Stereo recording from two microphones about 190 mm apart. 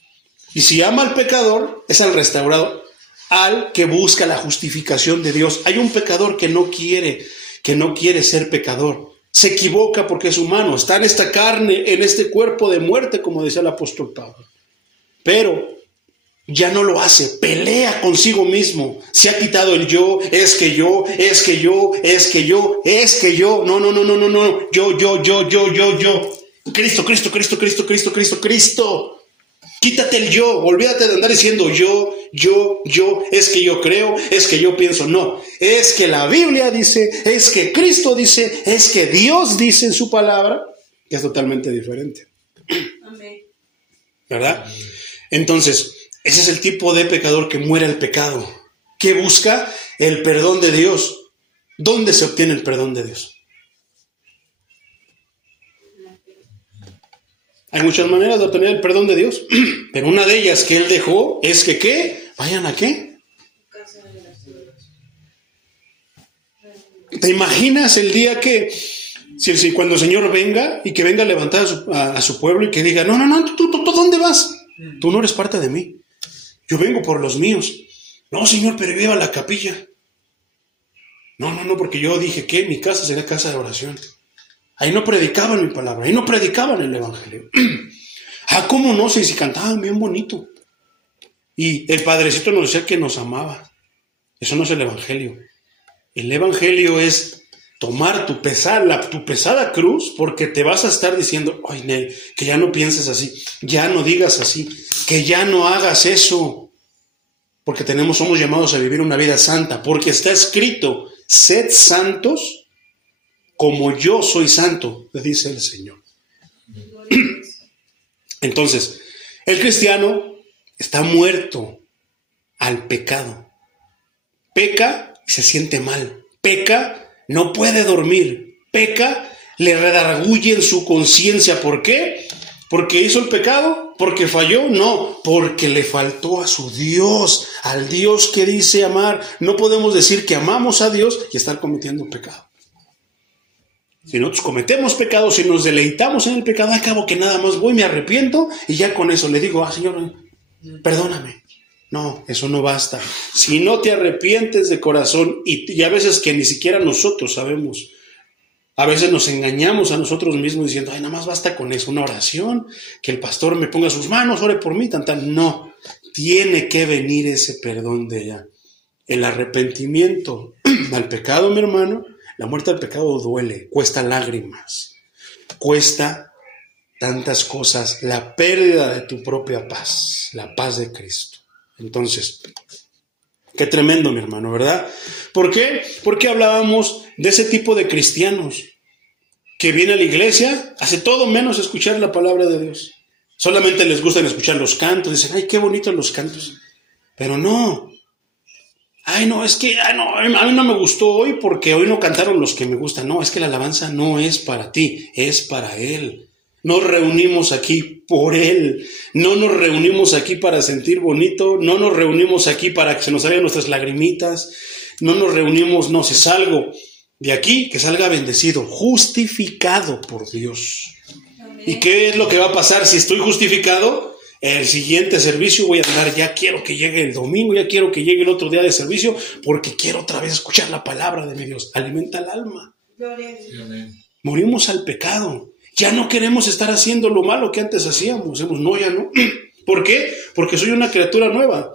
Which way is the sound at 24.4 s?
30° left (ahead or behind).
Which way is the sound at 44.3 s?
30° left (ahead or behind).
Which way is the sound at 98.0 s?
30° left (ahead or behind).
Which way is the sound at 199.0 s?
30° left (ahead or behind).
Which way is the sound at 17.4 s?
25° left (ahead or behind).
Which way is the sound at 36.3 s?
15° left (ahead or behind).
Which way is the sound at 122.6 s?
30° left (ahead or behind).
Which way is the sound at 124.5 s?
30° left (ahead or behind).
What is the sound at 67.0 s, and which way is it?
A man's voice, 25° left (ahead or behind).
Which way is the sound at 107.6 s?
25° left (ahead or behind).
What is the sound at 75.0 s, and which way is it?
Speech, 10° left (ahead or behind).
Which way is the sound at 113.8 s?
25° left (ahead or behind).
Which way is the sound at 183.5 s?
20° left (ahead or behind).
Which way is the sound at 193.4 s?
30° left (ahead or behind).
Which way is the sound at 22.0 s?
30° left (ahead or behind).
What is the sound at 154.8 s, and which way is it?
Speech, 35° left (ahead or behind).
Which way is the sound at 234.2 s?
30° left (ahead or behind).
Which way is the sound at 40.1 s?
25° left (ahead or behind).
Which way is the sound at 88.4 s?
30° left (ahead or behind).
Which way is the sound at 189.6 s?
30° left (ahead or behind).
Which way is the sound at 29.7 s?
35° left (ahead or behind).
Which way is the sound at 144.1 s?
30° left (ahead or behind).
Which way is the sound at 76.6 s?
30° left (ahead or behind).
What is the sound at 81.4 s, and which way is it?
A man's voice, 35° left (ahead or behind).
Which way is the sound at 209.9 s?
30° left (ahead or behind).